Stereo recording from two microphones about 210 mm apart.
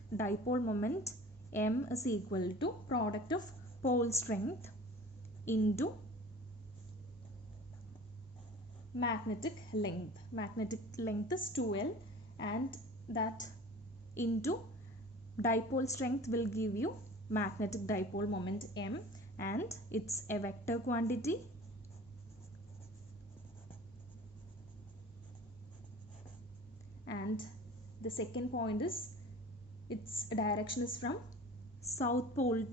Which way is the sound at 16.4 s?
15° left (ahead or behind).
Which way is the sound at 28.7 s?
25° left (ahead or behind).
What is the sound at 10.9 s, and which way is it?
A woman's voice, 20° left (ahead or behind).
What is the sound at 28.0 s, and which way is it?
A woman's voice, 65° left (ahead or behind).